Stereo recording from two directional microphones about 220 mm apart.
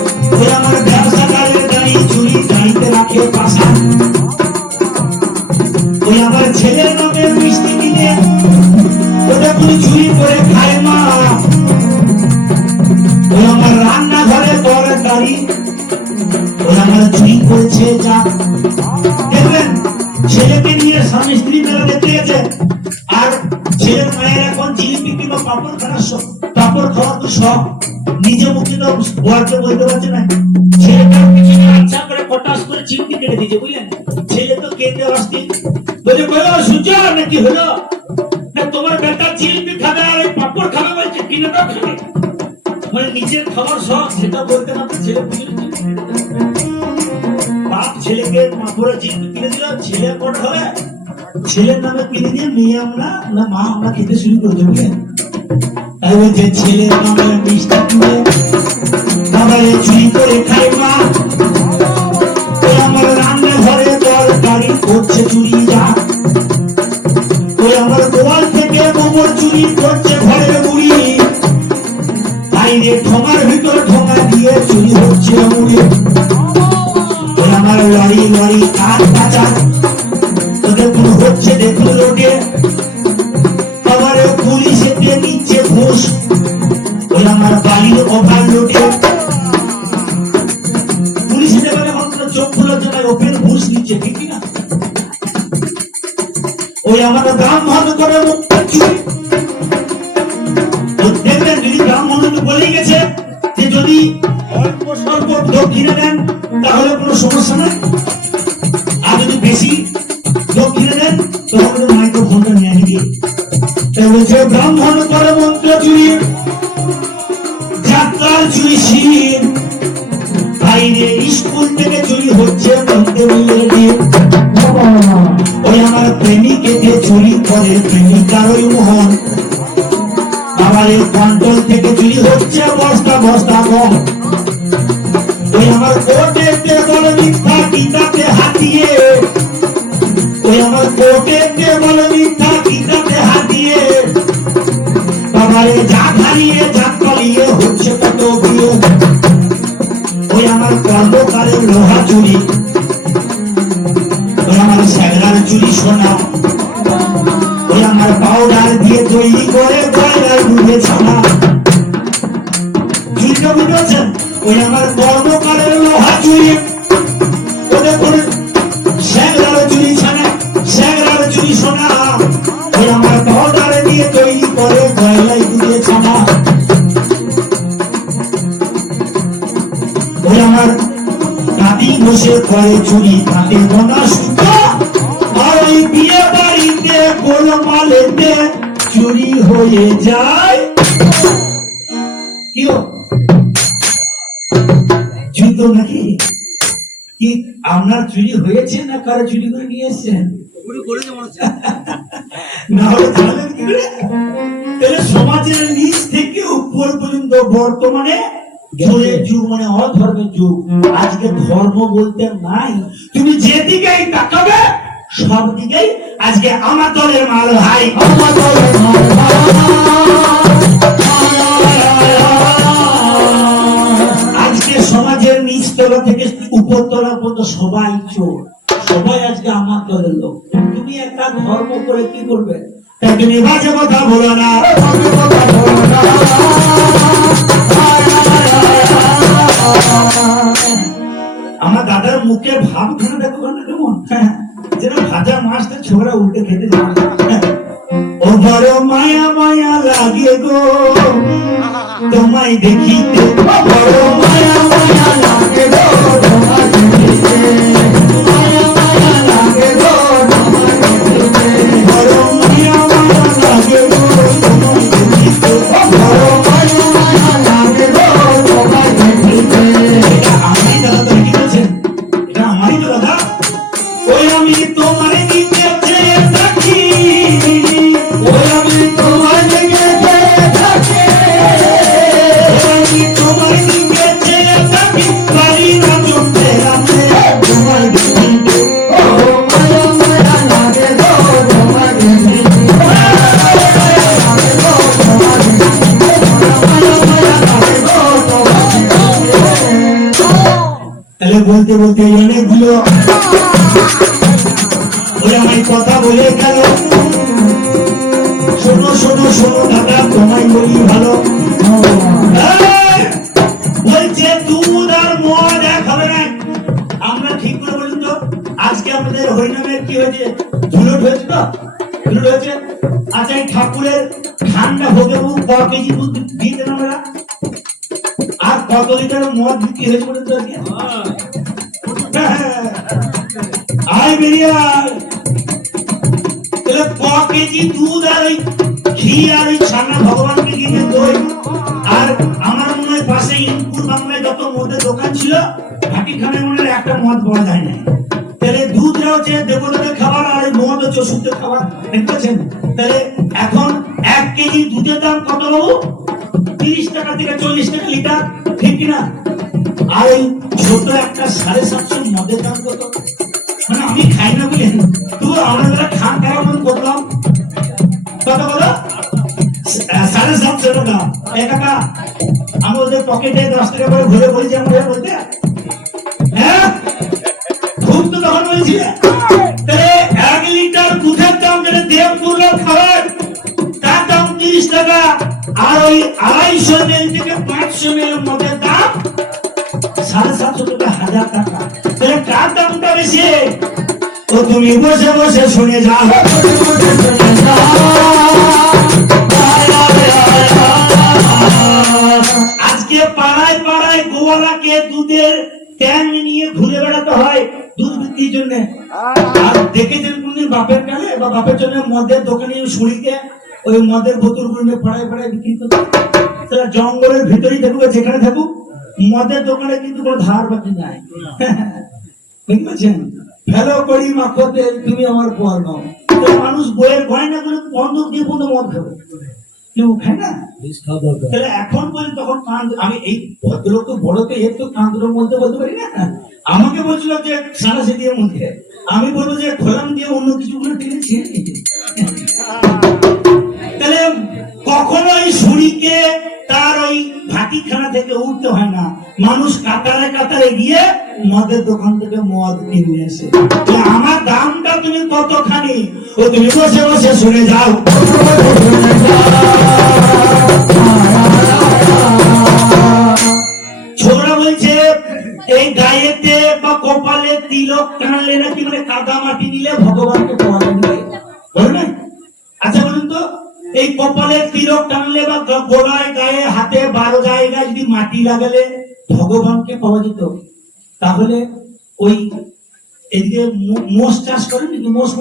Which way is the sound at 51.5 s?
15° left (ahead or behind).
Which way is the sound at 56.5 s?
15° left (ahead or behind).